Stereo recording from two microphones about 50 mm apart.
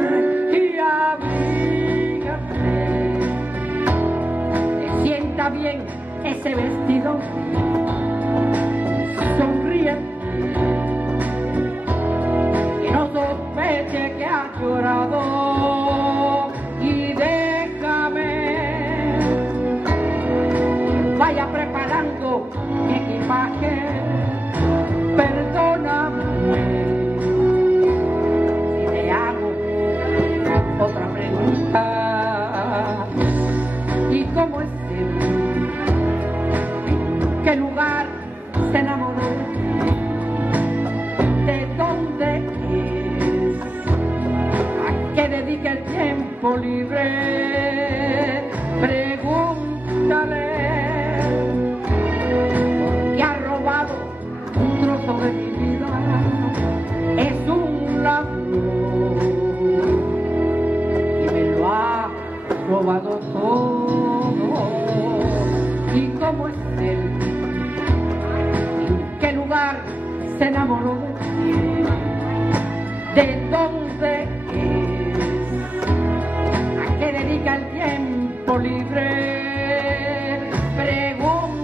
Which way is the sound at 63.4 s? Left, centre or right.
Right.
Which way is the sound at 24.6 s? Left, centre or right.
Right.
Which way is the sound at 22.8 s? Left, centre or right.
Right.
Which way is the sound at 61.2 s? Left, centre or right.
Right.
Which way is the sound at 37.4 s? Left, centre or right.
Right.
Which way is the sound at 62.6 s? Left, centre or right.
Right.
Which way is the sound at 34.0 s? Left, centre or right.
Right.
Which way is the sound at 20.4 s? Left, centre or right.
Right.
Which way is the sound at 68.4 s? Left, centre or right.
Right.